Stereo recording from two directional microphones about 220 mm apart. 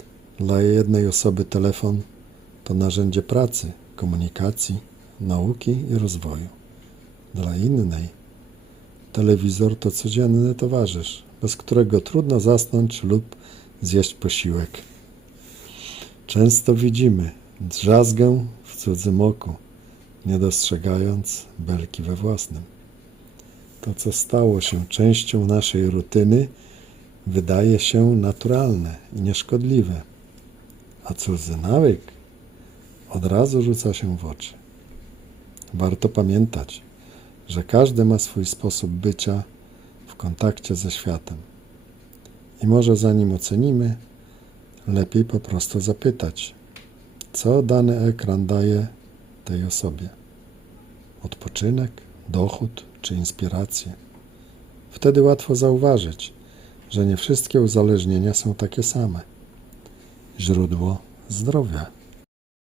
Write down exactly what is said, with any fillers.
Dla jednej osoby telefon to narzędzie pracy, komunikacji, nauki i rozwoju. Dla innej telewizor to codzienny towarzysz, bez którego trudno zasnąć lub zjeść posiłek. Często widzimy drzazgę w cudzym oku, nie dostrzegając belki we własnym. To, co stało się częścią naszej rutyny, wydaje się naturalne i nieszkodliwe, a cudzy nawyk od razu rzuca się w oczy. Warto pamiętać, że każdy ma swój sposób bycia w kontakcie ze światem. I może zanim ocenimy, lepiej po prostu zapytać, co dany ekran daje tej osobie. Odpoczynek, dochód czy inspirację. Wtedy łatwo zauważyć, że nie wszystkie uzależnienia są takie same. Źródło zdrowia.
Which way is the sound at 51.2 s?
25° right (ahead or behind).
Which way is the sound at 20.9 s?
30° right (ahead or behind).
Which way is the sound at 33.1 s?
30° right (ahead or behind).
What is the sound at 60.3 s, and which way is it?
Speech, 25° right (ahead or behind).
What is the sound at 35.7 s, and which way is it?
Speech, 25° right (ahead or behind).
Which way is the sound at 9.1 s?
30° right (ahead or behind).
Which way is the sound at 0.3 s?
30° right (ahead or behind).